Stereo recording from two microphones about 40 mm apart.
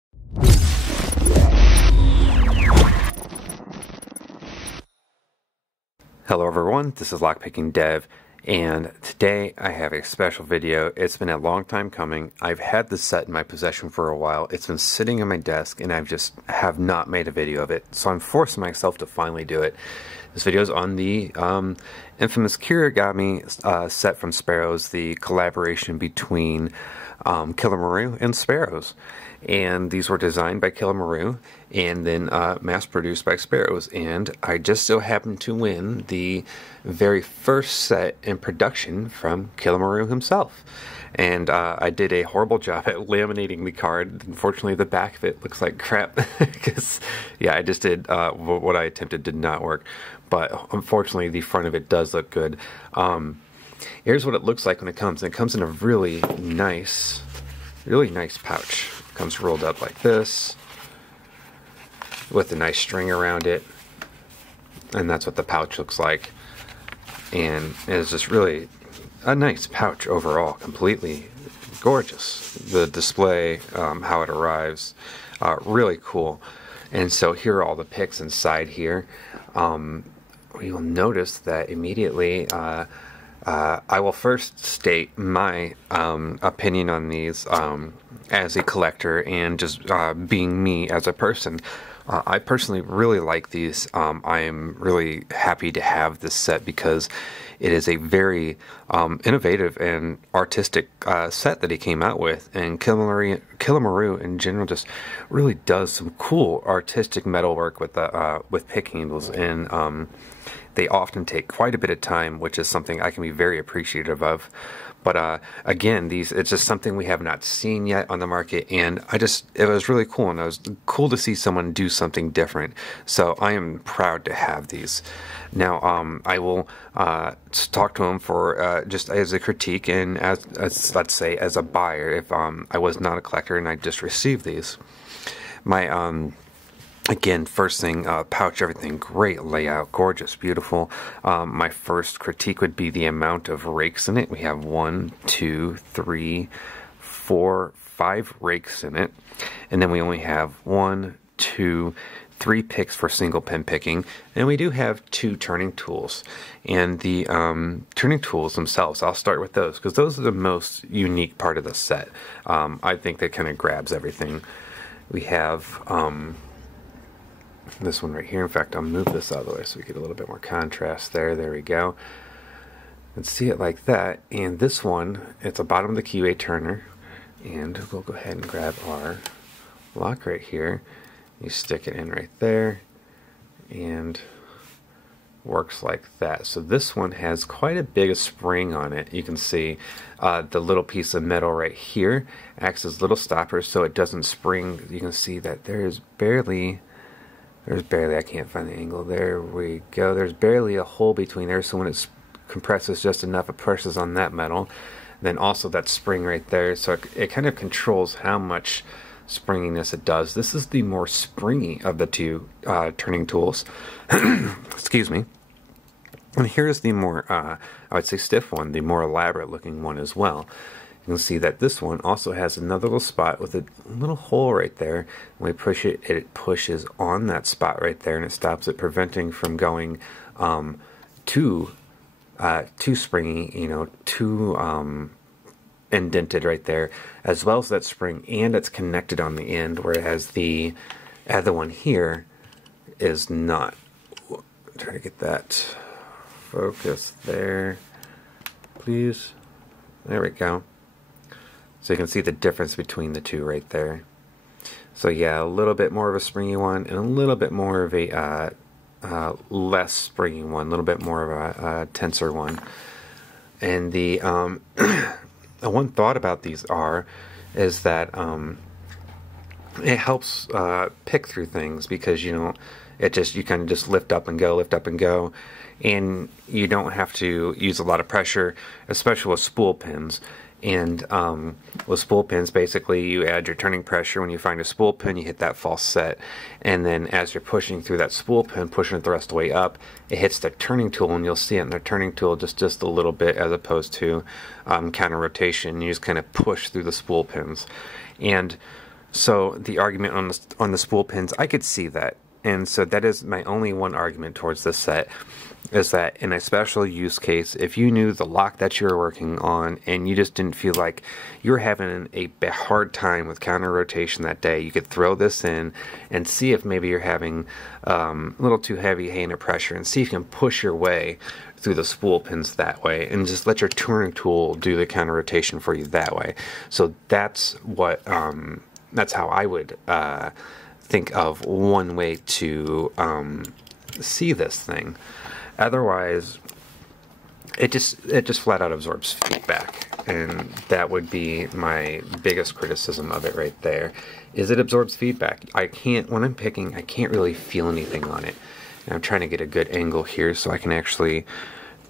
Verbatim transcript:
Hello everyone, this is Lockpicking Dev, and today I have a special video. It's been a long time coming. I've had this set in my possession for a while. It's been sitting on my desk and I've just have not made a video of it. So I'm forcing myself to finally do it. This video is on the um, infamous Kirigami uh, set from Sparrows, the collaboration between um, Kilamaru and Sparrows. And these were designed by Kilamaru and then uh, mass-produced by Sparrows. And I just so happened to win the very first set in production from Kilamaru himself. And uh, I did a horrible job at laminating the card. Unfortunately, the back of it looks like crap. Because, yeah, I just did uh, what I attempted did not work. But unfortunately, the front of it does look good. Um, here's what it looks like when it comes. And it comes in a really nice, really nice pouch. It comes rolled up like this, with a nice string around it. And that's what the pouch looks like. And it's just really a nice pouch overall, completely gorgeous. The display, um, how it arrives, uh, really cool. And so here are all the pics inside here. Um, you will notice that immediately, uh, uh, I will first state my um, opinion on these um, as a collector and just uh, being me as a person. Uh, I personally really like these. Um, I am really happy to have this set because it is a very um, innovative and artistic uh, set that he came out with. And Kilamaru, Kilamaru in general just really does some cool artistic metalwork with the uh, with pick handles, and um, they often take quite a bit of time, which is something I can be very appreciative of. But uh, again, these it's just something we have not seen yet on the market, and I just it was really cool, and it was cool to see someone do something different. So I am proud to have these. Now um, I will uh, talk to him for uh, just as a critique and as, as let's say as a buyer if um, I was not a collector and I just received these. My um, Again, first thing, uh, pouch, everything, great layout, gorgeous, beautiful. Um, my first critique would be the amount of rakes in it. We have one, two, three, four, five rakes in it. And then we only have one, two, three picks for single pin picking. And we do have two turning tools. And the um, turning tools themselves, I'll start with those, because those are the most unique part of the set. Um, I think that kind of grabs everything. We have... Um, this one right here. In fact, I'll move this out of the way so we get a little bit more contrast there. There we go. And see it like that. And this one, it's a bottom of the keyway turner. And we'll go ahead and grab our lock right here. You stick it in right there. And works like that. So this one has quite a big spring on it. You can see uh, the little piece of metal right here acts as little stoppers so it doesn't spring. You can see that there's barely there's barely I can't find the angle. There we go. There's barely a hole between there, so when it compresses just enough, it presses on that metal. Then also that spring right there, so it, it kind of controls how much springiness it does. This is the more springy of the two uh, turning tools. Excuse me. And here's the more, uh, I would say, stiff one, the more elaborate looking one as well. You can see that this one also has another little spot with a little hole right there. When we push it, it pushes on that spot right there, and it stops it, preventing from going um, too, uh, too springy, you know, too um, indented right there, as well as that spring, and it's connected on the end, whereas the other one here is not. Try to get that focus there, please. There we go. So you can see the difference between the two right there. So yeah, a little bit more of a springy one, and a little bit more of a uh, uh, less springy one, a little bit more of a, a tenser one. And the um, one thought about these are, is that um, it helps uh, pick through things, because you know, it just you kind of just lift up and go, lift up and go, and you don't have to use a lot of pressure, especially with spool pins. And um, with spool pins, basically you add your turning pressure. When you find a spool pin, you hit that false set, and then as you're pushing through that spool pin, pushing it the rest of the way up, it hits the turning tool, and you'll see it in the turning tool just just a little bit, as opposed to um, counter rotation. You just kind of push through the spool pins. And so the argument on the, on the spool pins, I could see that, and so that is my only one argument towards this set, is that in a special use case, if you knew the lock that you were working on and you just didn't feel like you were having a hard time with counter rotation that day, you could throw this in and see if maybe you're having um, a little too heavy hand of pressure, and see if you can push your way through the spool pins that way, and just let your turning tool do the counter rotation for you that way. So that's what um, that's how I would uh, think of one way to um, see this thing. Otherwise, it just it just flat out absorbs feedback, and that would be my biggest criticism of it right there. Is it absorbs feedback? I can't, when I'm picking, I can't really feel anything on it. And I'm trying to get a good angle here so I can actually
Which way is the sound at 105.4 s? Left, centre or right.
Left.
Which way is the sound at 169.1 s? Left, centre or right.
Left.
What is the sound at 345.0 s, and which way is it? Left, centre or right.
Speech, centre.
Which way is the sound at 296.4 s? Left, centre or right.
Left.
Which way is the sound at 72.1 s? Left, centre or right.
Left.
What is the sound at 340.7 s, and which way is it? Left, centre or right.
Speech, centre.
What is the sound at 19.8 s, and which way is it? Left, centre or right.
Speech, left.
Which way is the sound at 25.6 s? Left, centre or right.
Left.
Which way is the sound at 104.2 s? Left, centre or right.
Left.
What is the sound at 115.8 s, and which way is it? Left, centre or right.
Speech, left.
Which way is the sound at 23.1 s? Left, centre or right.
Left.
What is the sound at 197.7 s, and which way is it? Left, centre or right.
Speech, left.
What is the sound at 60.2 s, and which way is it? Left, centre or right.
Speech, left.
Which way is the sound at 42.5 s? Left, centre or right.
Left.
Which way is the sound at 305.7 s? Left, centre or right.
Left.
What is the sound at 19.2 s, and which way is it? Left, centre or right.
Speech, left.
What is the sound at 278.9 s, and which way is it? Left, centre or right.
Speech, left.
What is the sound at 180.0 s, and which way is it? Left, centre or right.
Speech, left.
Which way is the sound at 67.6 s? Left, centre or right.
Centre.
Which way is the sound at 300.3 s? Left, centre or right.
Left.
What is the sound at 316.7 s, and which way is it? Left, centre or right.
Speech, left.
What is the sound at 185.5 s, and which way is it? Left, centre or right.
Speech, left.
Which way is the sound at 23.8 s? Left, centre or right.
Left.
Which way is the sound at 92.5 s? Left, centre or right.
Centre.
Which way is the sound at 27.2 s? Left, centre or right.
Left.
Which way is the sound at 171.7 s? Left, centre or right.
Left.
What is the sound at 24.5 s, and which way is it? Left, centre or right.
Speech, left.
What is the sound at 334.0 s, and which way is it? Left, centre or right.
Speech, centre.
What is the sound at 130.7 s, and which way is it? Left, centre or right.
Speech, left.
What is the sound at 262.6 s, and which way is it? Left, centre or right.
Speech, left.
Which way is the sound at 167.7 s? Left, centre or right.
Left.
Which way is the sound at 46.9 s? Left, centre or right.
Left.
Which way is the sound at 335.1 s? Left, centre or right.
Left.